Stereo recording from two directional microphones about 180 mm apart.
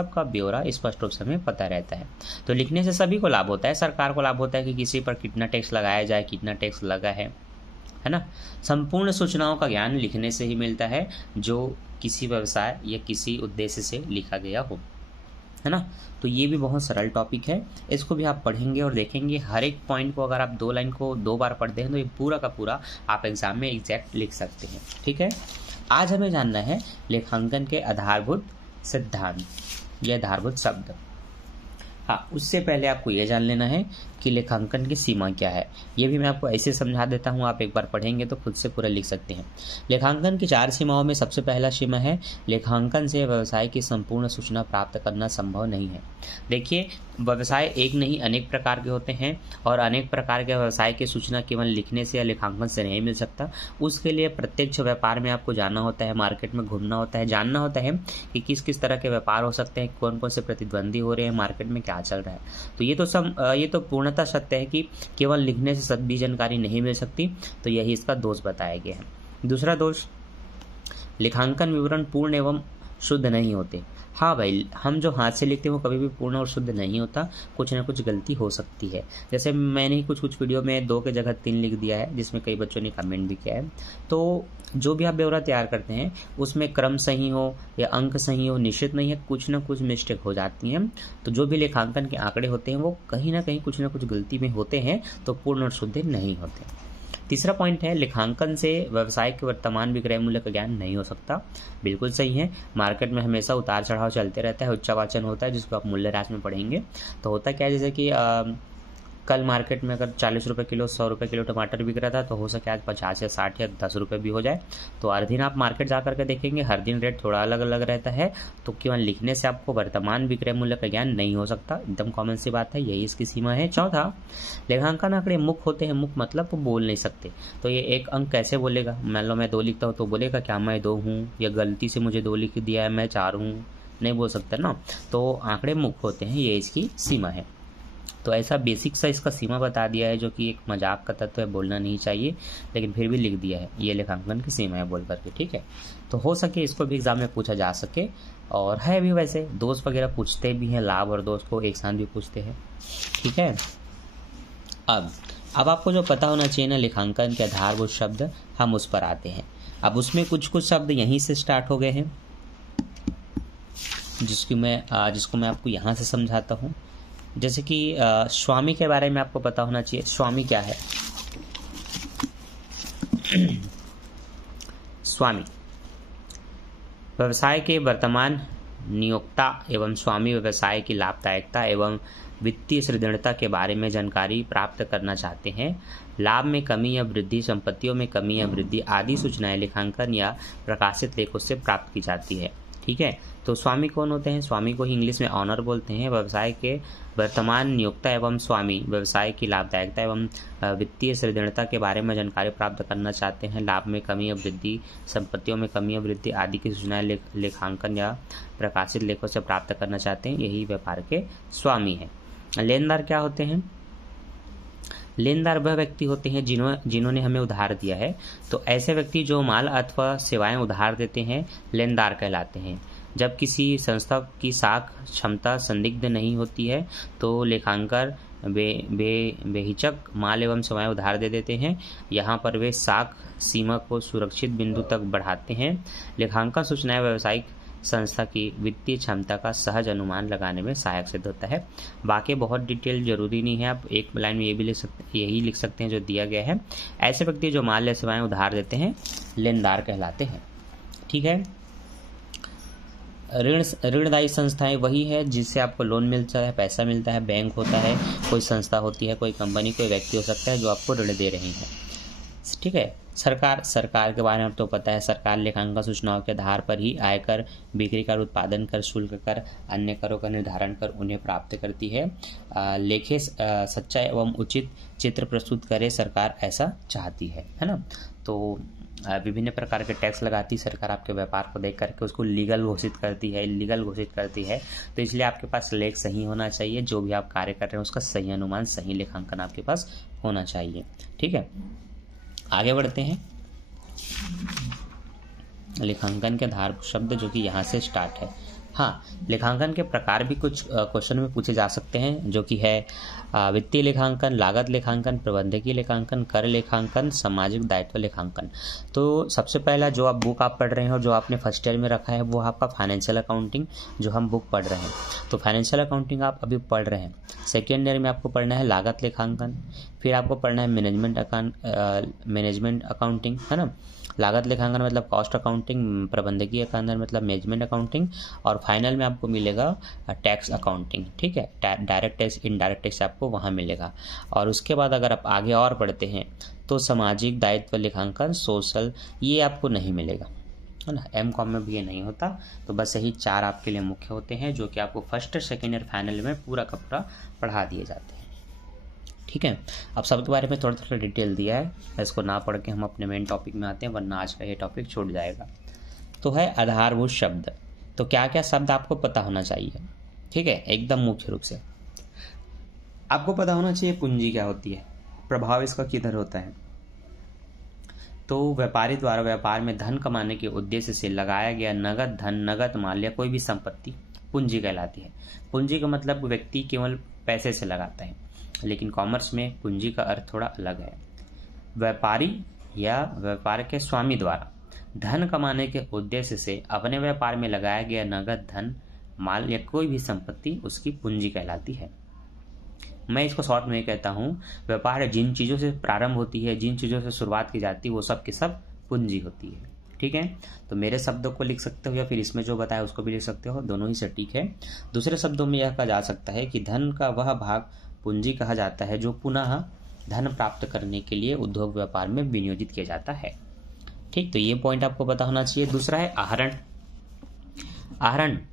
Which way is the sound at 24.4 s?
20° right (ahead or behind).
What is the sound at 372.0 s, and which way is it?
Speech, 10° right (ahead or behind).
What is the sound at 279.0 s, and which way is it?
Speech, centre (ahead or behind).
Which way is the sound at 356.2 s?
30° right (ahead or behind).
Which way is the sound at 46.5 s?
5° right (ahead or behind).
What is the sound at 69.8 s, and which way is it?
Speech, 15° right (ahead or behind).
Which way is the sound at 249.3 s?
20° right (ahead or behind).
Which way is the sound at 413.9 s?
30° right (ahead or behind).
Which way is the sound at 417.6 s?
10° right (ahead or behind).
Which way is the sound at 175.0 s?
10° right (ahead or behind).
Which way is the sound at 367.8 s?
15° right (ahead or behind).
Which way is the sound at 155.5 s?
35° right (ahead or behind).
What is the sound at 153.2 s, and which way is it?
Speech, 30° right (ahead or behind).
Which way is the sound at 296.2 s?
30° right (ahead or behind).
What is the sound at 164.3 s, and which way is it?
Speech, 30° right (ahead or behind).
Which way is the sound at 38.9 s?
25° right (ahead or behind).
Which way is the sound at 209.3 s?
10° right (ahead or behind).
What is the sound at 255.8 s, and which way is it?
Speech, 15° right (ahead or behind).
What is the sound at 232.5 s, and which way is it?
Speech, 10° right (ahead or behind).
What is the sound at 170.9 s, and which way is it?
Pig, 5° left (ahead or behind).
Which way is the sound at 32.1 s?
15° right (ahead or behind).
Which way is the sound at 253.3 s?
30° right (ahead or behind).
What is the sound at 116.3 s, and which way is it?
Speech, 10° right (ahead or behind).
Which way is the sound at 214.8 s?
10° right (ahead or behind).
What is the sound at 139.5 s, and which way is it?
Speech, 10° right (ahead or behind).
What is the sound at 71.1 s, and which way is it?
Speech, 15° right (ahead or behind).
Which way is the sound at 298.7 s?
20° right (ahead or behind).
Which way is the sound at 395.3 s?
10° right (ahead or behind).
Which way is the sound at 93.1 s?
10° right (ahead or behind).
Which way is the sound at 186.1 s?
10° right (ahead or behind).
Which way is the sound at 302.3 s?
30° right (ahead or behind).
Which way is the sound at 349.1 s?
35° right (ahead or behind).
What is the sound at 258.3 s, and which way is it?
Speech, 20° right (ahead or behind).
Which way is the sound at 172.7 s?
10° right (ahead or behind).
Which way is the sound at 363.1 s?
20° right (ahead or behind).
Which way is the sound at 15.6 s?
15° right (ahead or behind).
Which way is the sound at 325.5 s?
25° right (ahead or behind).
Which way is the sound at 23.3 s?
Centre (ahead or behind).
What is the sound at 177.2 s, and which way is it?
Speech, 10° right (ahead or behind).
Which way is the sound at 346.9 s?
15° right (ahead or behind).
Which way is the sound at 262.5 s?
35° right (ahead or behind).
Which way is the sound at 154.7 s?
30° right (ahead or behind).